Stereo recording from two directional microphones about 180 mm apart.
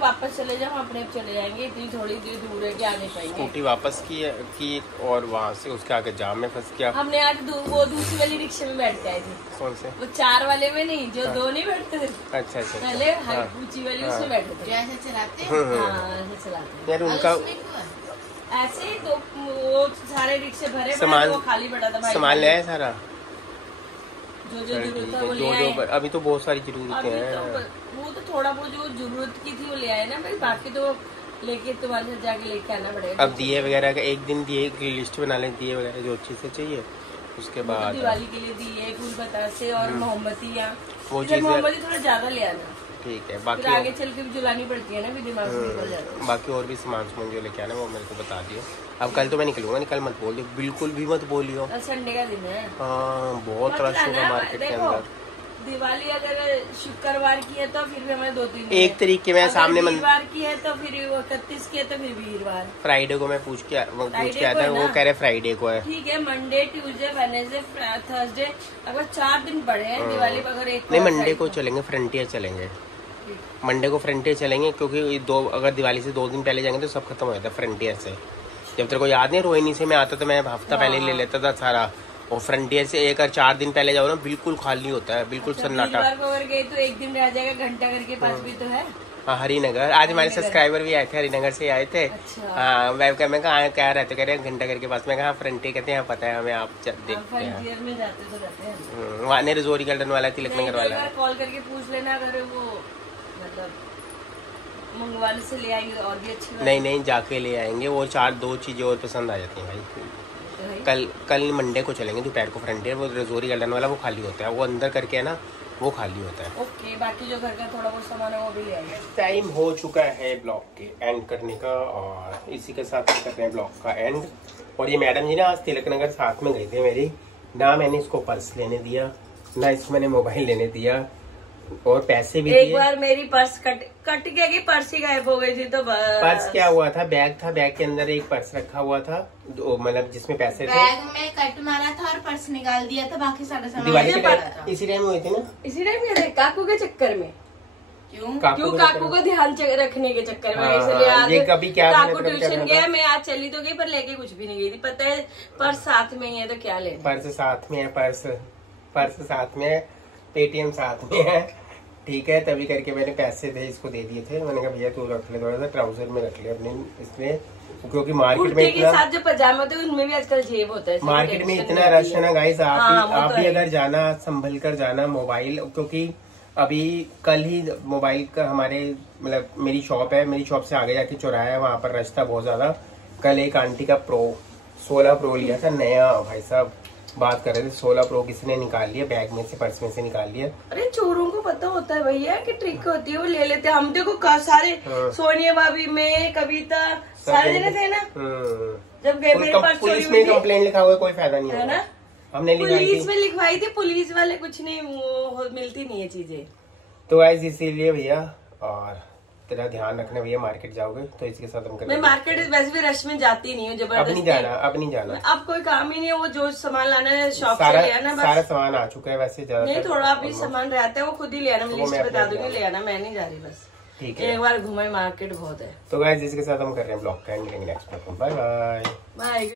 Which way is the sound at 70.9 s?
Centre (ahead or behind).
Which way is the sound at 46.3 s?
5° left (ahead or behind).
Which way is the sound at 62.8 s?
5° left (ahead or behind).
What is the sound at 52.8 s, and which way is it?
A woman's voice, centre (ahead or behind).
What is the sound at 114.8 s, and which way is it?
Speech, centre (ahead or behind).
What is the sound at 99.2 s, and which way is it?
Speech, centre (ahead or behind).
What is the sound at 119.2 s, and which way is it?
Speech, 10° right (ahead or behind).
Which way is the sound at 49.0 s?
5° left (ahead or behind).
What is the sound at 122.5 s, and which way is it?
Speech, 5° right (ahead or behind).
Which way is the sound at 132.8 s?
15° left (ahead or behind).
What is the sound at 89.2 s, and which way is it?
Speech, 5° left (ahead or behind).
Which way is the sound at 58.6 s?
5° left (ahead or behind).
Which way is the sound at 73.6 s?
5° left (ahead or behind).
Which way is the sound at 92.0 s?
Centre (ahead or behind).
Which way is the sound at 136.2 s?
10° right (ahead or behind).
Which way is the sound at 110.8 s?
5° left (ahead or behind).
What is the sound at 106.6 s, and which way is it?
Speech, centre (ahead or behind).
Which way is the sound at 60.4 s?
15° right (ahead or behind).